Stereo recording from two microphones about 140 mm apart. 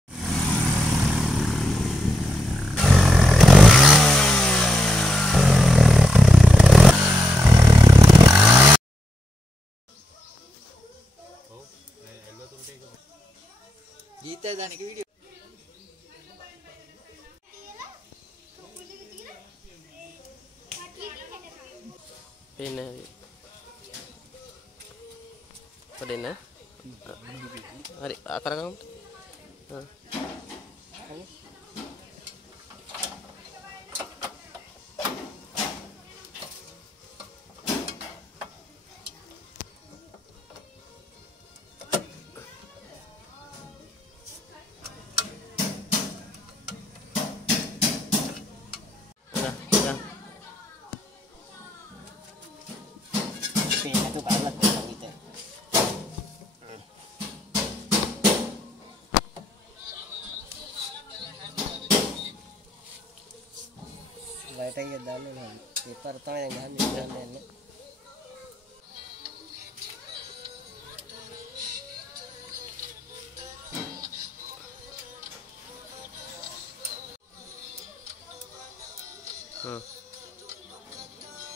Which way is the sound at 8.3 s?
5° right (ahead or behind).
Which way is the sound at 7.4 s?
20° right (ahead or behind).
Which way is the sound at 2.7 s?
Centre (ahead or behind).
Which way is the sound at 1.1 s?
Centre (ahead or behind).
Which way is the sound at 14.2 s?
45° right (ahead or behind).